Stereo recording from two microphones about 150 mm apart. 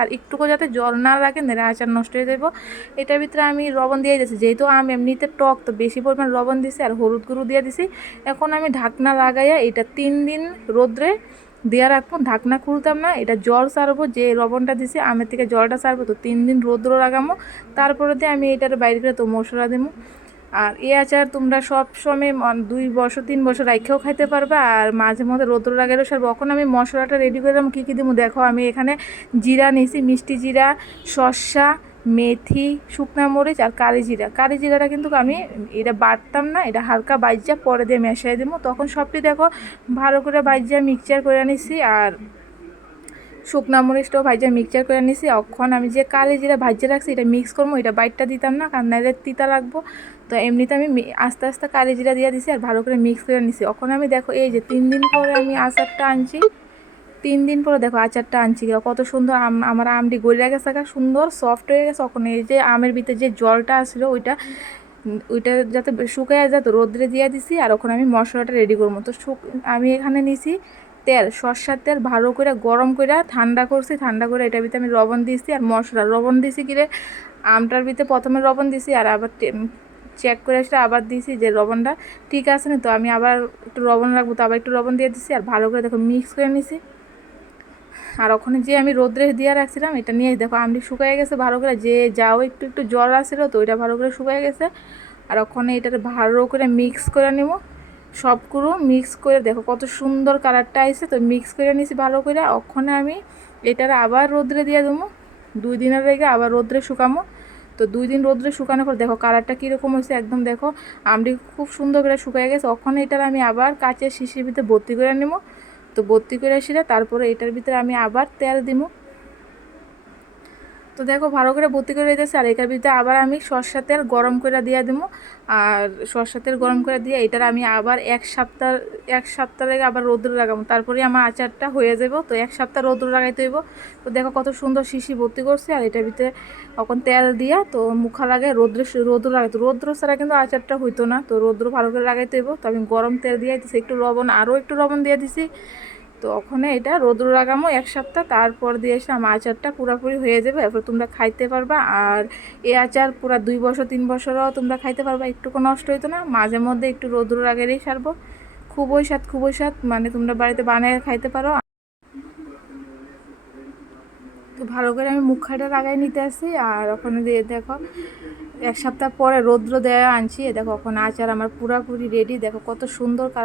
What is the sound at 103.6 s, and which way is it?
Speech, 35° right (ahead or behind).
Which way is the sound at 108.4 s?
20° right (ahead or behind).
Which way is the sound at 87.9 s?
25° right (ahead or behind).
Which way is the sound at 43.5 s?
15° right (ahead or behind).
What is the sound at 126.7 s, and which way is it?
A woman's voice, 15° right (ahead or behind).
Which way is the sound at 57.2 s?
20° right (ahead or behind).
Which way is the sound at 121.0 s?
25° right (ahead or behind).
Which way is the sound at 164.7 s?
20° right (ahead or behind).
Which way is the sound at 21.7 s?
15° right (ahead or behind).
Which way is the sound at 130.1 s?
20° right (ahead or behind).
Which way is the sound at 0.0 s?
25° right (ahead or behind).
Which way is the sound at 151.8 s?
20° right (ahead or behind).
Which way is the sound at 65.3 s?
25° right (ahead or behind).